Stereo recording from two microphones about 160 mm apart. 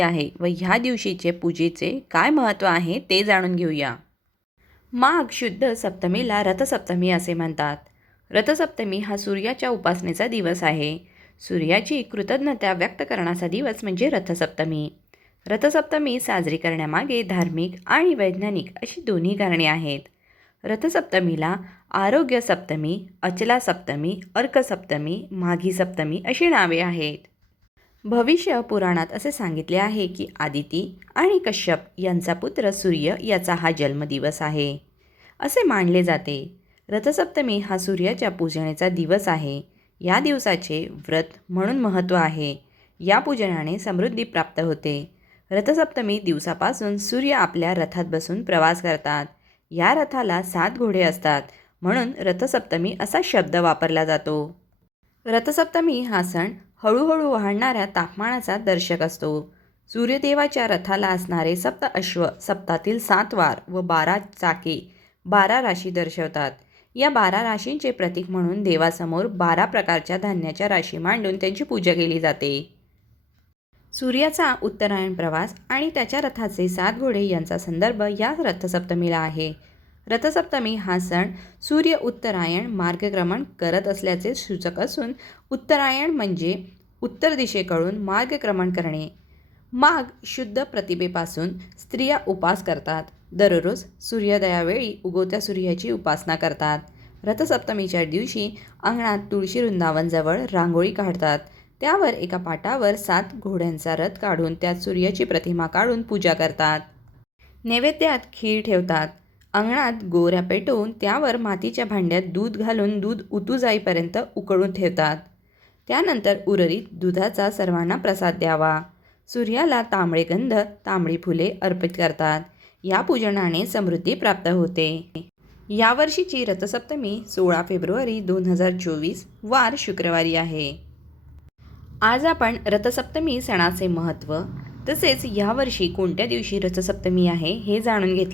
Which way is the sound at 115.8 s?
20° left (ahead or behind).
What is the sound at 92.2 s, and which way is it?
A woman's voice, 20° left (ahead or behind).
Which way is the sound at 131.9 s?
10° left (ahead or behind).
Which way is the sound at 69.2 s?
20° left (ahead or behind).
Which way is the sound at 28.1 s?
15° left (ahead or behind).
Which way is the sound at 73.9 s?
10° left (ahead or behind).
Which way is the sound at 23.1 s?
10° left (ahead or behind).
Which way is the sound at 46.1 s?
15° left (ahead or behind).